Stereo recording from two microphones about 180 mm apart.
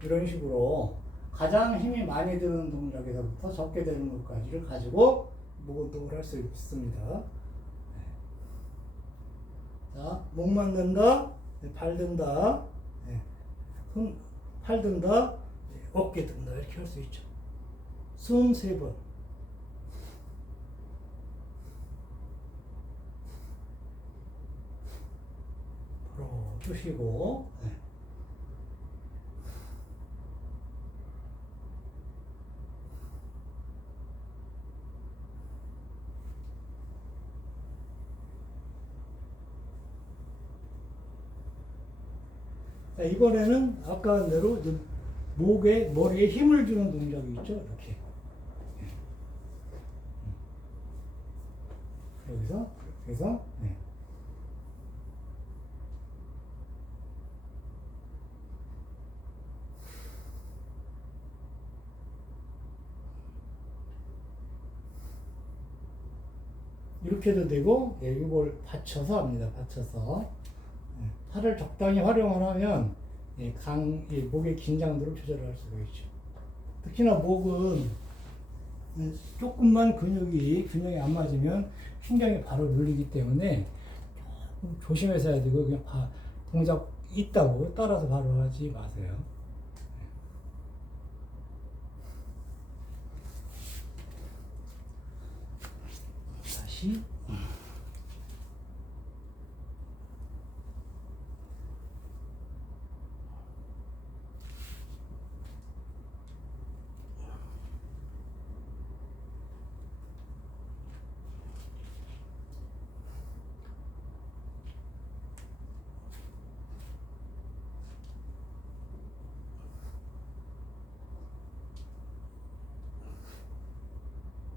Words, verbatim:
이런 식으로 가장 힘이 많이 드는 동작에서부터 적게 되는 것까지를 가지고 목 운동을 할 수 있습니다. 자, 목 만든다, 발 든다, 손, 팔 든다, 어깨 든다 이렇게 할 수 있죠. 숨 세 번. 바로 주시고. 네. 자, 이번에는 아까 한 대로 목에, 머리에 힘을 주는 동작이 있죠. 이렇게. 여기서, 여기서, 네. 이렇게 해도 되고, 예, 이걸 받쳐서 합니다. 받쳐서. 예, 팔을 적당히 활용을 하면, 예, 강, 예, 목의 긴장도를 조절할 수가 있죠. 특히나 목은 조금만 근육이, 균형이 안 맞으면 신경이 바로 눌리기 때문에 조금 조심해서 해야 되고, 그냥 바, 동작 있다고 따라서 바로 하지 마세요. 다시.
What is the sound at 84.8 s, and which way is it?
Speech, 25° left (ahead or behind).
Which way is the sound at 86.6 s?
25° left (ahead or behind).